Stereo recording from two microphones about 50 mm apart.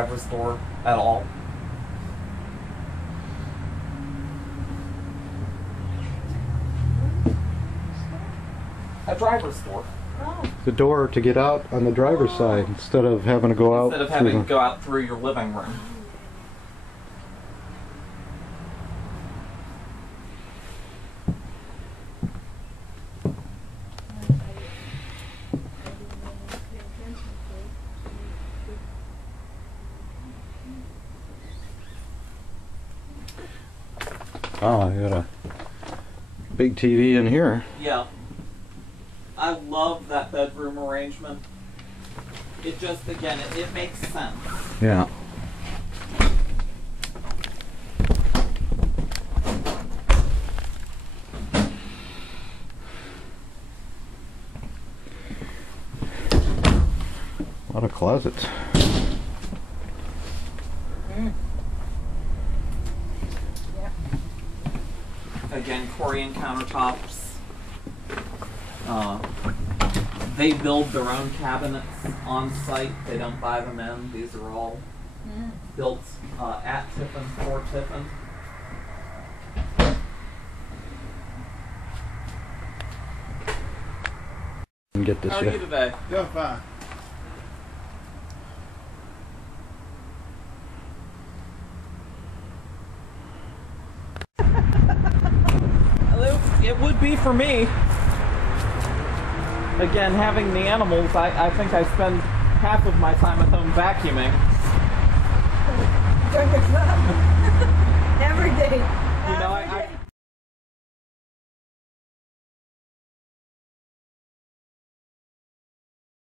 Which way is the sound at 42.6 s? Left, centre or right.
Centre.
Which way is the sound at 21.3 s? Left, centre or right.
Centre.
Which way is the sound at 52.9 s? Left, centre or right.
Centre.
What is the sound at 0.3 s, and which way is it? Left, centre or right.
Speech, right.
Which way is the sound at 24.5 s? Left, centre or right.
Centre.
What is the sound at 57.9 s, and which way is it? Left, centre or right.
Speech, left.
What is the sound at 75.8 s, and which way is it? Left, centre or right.
Speech, centre.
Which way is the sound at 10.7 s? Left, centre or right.
Left.